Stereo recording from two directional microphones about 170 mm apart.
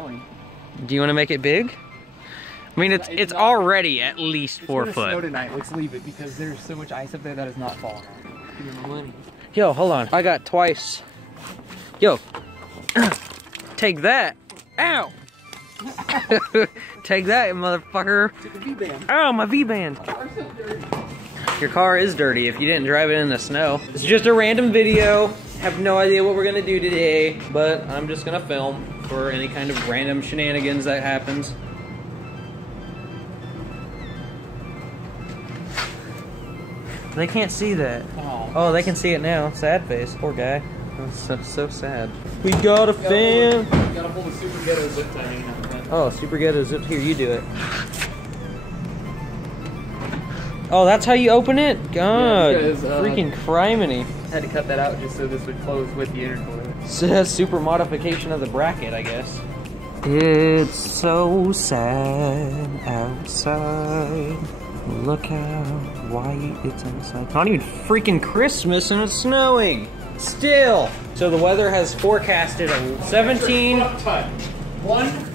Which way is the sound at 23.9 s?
10° left (ahead or behind).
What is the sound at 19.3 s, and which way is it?
Speech, 15° right (ahead or behind).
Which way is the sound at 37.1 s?
15° right (ahead or behind).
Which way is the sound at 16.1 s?
20° right (ahead or behind).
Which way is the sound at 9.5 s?
30° right (ahead or behind).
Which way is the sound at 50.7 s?
Centre (ahead or behind).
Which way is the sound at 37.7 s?
10° right (ahead or behind).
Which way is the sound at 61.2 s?
15° right (ahead or behind).